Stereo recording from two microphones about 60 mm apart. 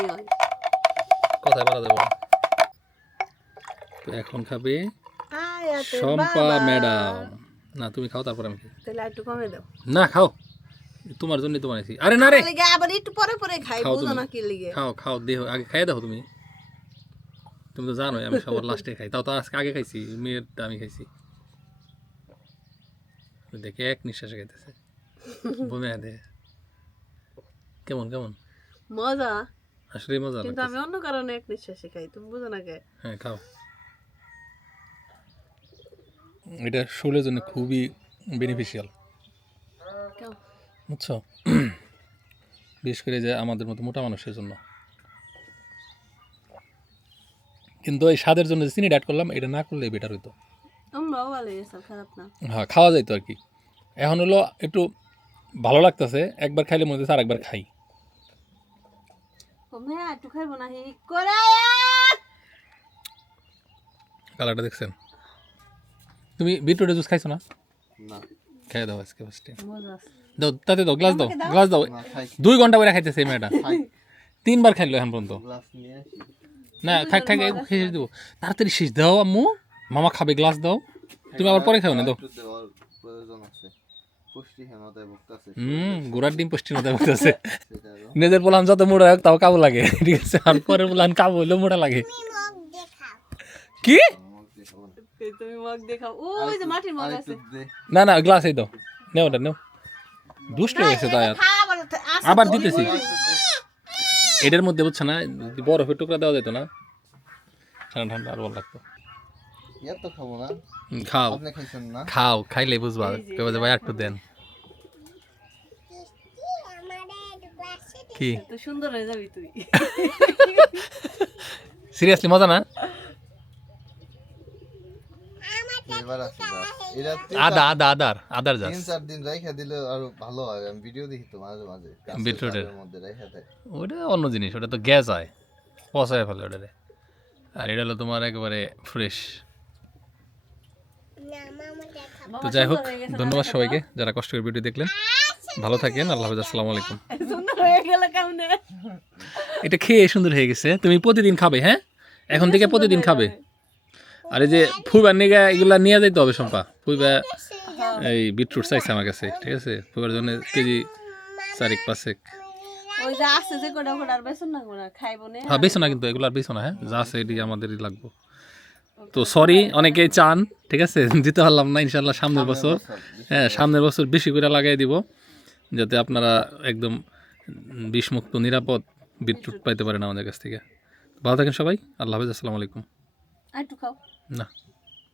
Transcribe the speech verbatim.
কথা বলা যাবে তো এখন খাবে শম্পা ম্যাডাম না তুমি খাও তারপর আমি তাহলে একটু কমে দাও না খাও তোমার জন্য তো বানাইছি আরে না রে লাগে আবার একটু পরে পরে খাই বুঝো না কি লাগে খাও খাও দেও আগে খাইয়ে দাও তুমি তুমি তো জানোই আমি সবার লাস্টে খাই তাও তো আজকে আগে খাইছি মেয়েরটা আমি খাইছি দেখে এক নিঃশ্বাসে খাইতেছে বমে দে কেমন কেমন মজা আসলে মজা কিন্তু আমি অন্য কারণে এক নিঃশ্বাসে খাই তুমি বুঝো না কে হ্যাঁ খাও এটা শরীরের জন্য খুবই বেনিফিশিয়াল বুঝছো বিশেষ করে যে আমাদের মতো মোটা মানুষের জন্য কিন্তু এই স্বাদের জন্য যে চিনিটা অ্যাড করলাম এটা না করলে বেটার হইতো হ্যাঁ খাওয়া যাইতো আর কি এখন হলো একটু ভালো লাগতেছে একবার খাইলে মনে হচ্ছে আর একবার খাই কালারটা দেখছেন তুমি বিটরুটের জুস খাইছো না না খাই দাও আজকে ফার্স্টে দাও তাতে দাও গ্লাস দাও গ্লাস দাও দুই ঘন্টা করে খাইতেছে এই মেয়েটা তিনবার খাইলো এখন পর্যন্ত না থাক থাক শেষ দেবো তাড়াতাড়ি শেষ দাও আম্মু মামা খাবে গ্লাস দাও তুমি আবার পরে খাও না দাও হুম গোড়ার ডিম পুষ্টিহীনতায় ভুগতেছে নিজের পোলান যত মোটা হোক তাও কাবু লাগে ঠিক আছে আর পরের পোলান কাবু হইলেও মোটা লাগে কি তুমি মগ দেখাও ওই যে মাটির মগ আছে না না গ্লাস এই দাও নাও ওটা নাও দুষ্ট হয়েছে তাই আবার দিতেছি এটার মধ্যে বুঝছ না বরফের টুকরা দেওয়া যেত না ঠান্ডা ঠান্ডা আর ভালো লাগতো এত খাবো না খাও আপনি খাইছেন না খাও খাইলে বুঝবা কবে যে ভাই একটু দেন কি তো সুন্দর হয়ে যাবি তুই সিরিয়াসলি মজা না আদা আদা আদার আদার জাস তিন চার দিন রাইখা দিলে আরো ভালো হয় আমি ভিডিও দেখি তো মাঝে মাঝে বিটরুটের মধ্যে রাইখা দেয় ওটা অন্য জিনিস ওটা তো গ্যাস হয় পচায় ফেলে ওটারে আর এটা হলো তোমার একেবারে ফ্রেশ তো যাই হোক ধন্যবাদ সবাইকে যারা কষ্ট করে ভিডিও দেখলেন ভালো থাকেন আল্লাহ হাফেজ আসসালামু আলাইকুম এটা খেয়ে সুন্দর হয়ে গেছে তুমি প্রতিদিন খাবে হ্যাঁ এখন থেকে প্রতিদিন খাবে আর এই যে ফুইবার নিয়ে এগুলা নিয়ে যাইতে হবে শম্পা ফুইবা এই বিটরুট চাইছে আমার কাছে ঠিক আছে ফুইবার জন্য কেজি চারেক পাঁচেক ওই যা আছে যে কোটা কোটা আর বেসন না কোনা খাইবো না হ্যাঁ বেসন না কিন্তু এগুলো আর বেসন না হ্যাঁ যা আছে এটি আমাদেরই লাগবে তো সরি অনেকেই চান ঠিক আছে দিতে পারলাম না ইনশাআল্লাহ সামনের বছর হ্যাঁ সামনের বছর বেশি করে লাগাই দিব যাতে আপনারা একদম বিষমুক্ত নিরাপদ বিটরুট পাইতে পারেন আমাদের কাছ থেকে ভালো থাকেন সবাই আল্লাহ হাফেজ আসসালামু আলাইকুম আর একটু খাও না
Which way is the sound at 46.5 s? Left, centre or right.
Left.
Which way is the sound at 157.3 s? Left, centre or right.
Centre.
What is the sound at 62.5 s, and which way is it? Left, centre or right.
Bird, centre.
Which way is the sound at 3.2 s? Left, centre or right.
Centre.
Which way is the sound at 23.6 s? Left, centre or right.
Centre.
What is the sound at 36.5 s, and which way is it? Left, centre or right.
Speech, centre.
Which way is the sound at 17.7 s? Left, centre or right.
Centre.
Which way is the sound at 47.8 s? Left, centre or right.
Centre.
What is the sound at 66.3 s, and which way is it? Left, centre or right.
Speech, centre.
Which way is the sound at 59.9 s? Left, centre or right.
Centre.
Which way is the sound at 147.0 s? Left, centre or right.
Left.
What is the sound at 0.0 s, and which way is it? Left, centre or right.
Music, centre.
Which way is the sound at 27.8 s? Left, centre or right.
Centre.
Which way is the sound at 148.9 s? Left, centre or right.
Right.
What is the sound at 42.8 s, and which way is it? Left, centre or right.
Speech, centre.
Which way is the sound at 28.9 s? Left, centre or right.
Centre.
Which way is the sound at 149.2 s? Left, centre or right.
Centre.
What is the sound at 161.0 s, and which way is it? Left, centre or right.
Baby cry, centre.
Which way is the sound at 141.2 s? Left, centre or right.
Centre.